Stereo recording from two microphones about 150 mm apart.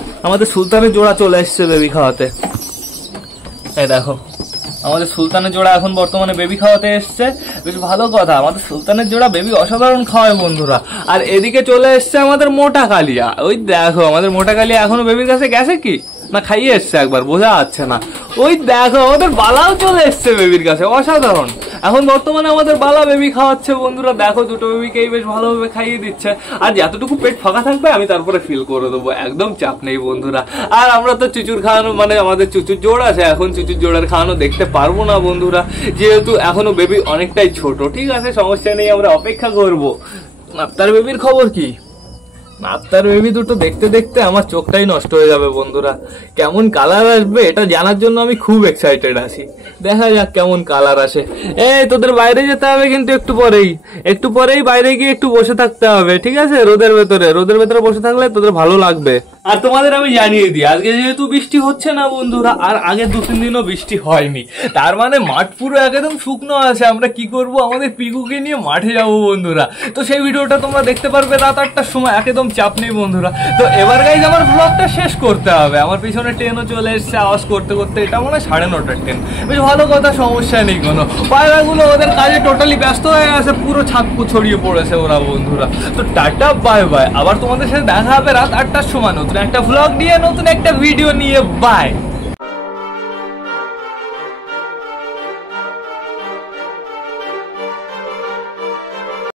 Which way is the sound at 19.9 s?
Centre (ahead or behind).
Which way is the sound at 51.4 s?
40° right (ahead or behind).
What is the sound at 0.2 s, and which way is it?
Speech, 15° left (ahead or behind).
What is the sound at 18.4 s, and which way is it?
Speech, centre (ahead or behind).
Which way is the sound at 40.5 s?
Centre (ahead or behind).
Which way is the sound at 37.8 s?
5° left (ahead or behind).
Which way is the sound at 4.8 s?
10° left (ahead or behind).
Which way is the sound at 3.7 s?
Centre (ahead or behind).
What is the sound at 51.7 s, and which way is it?
A man's voice, 15° right (ahead or behind).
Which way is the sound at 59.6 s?
5° left (ahead or behind).